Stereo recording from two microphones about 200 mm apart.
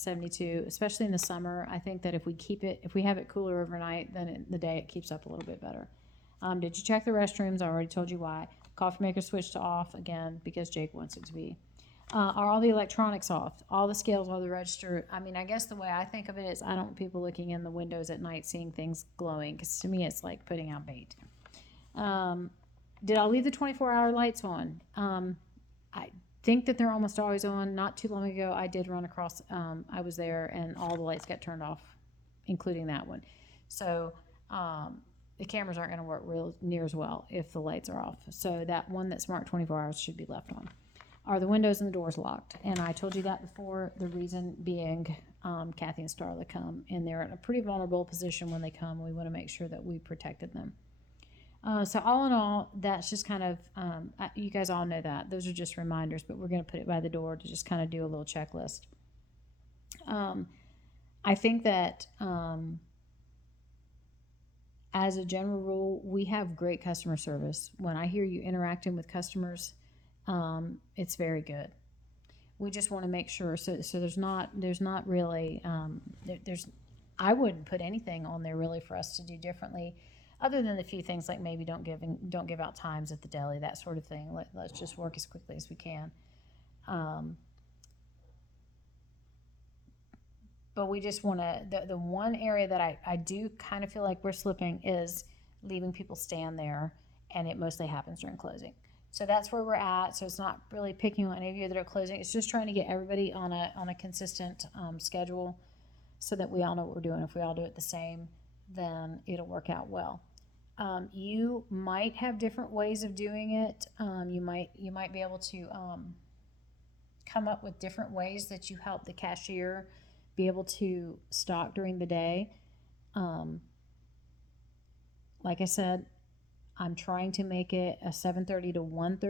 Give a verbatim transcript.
seventy-two, especially in the summer. I think that if we keep it, if we have it cooler overnight, then in the day it keeps up a little bit better. Um, did you check the restrooms? I already told you why. Coffee maker switched to off, again, because Jake wants it to be. Uh, are all the electronics off? All the scales, all the register? I mean, I guess the way I think of it is I don't want people looking in the windows at night seeing things glowing, because to me it's like putting out bait. Um, did I leave the twenty-four hour lights on? Um, I think that they're almost always on. Not too long ago, I did run across, um, I was there, and all the lights got turned off, including that one. So um, the cameras aren't going to work real near as well if the lights are off. So that one that's marked twenty-four hours should be left on. Are the windows and the doors locked? And I told you that before, the reason being um, Kathy and Starla come, and they're in a pretty vulnerable position when they come. We want to make sure that we protected them. Uh, so all in all, that's just kind of, um, you guys all know that. Those are just reminders, but we're going to put it by the door to just kind of do a little checklist. Um, I think that um, as a general rule, we have great customer service. When I hear you interacting with customers, um, it's very good. We just want to make sure, so so there's not, there's not really, um, there, there's, I wouldn't put anything on there really for us to do differently, other than the few things like maybe don't give don't give out times at the deli, that sort of thing. Let, let's just work as quickly as we can. Um, but we just want to, the, the one area that I, I do kind of feel like we're slipping is leaving people stand there, and it mostly happens during closing. So that's where we're at. So it's not really picking on any of you that are closing. It's just trying to get everybody on a on a consistent um, schedule so that we all know what we're doing. If we all do it the same, then it'll work out well. Um, you might have different ways of doing it. Um, you might you might be able to um, come up with different ways that you help the cashier be able to stock during the day. Um, like I said, I'm trying to make it a seven thirty to one thirty.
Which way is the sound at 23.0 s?
15° left (ahead or behind).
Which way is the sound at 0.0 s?
15° left (ahead or behind).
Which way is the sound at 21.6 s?
15° left (ahead or behind).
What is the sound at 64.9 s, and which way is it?
A woman's voice, 15° left (ahead or behind).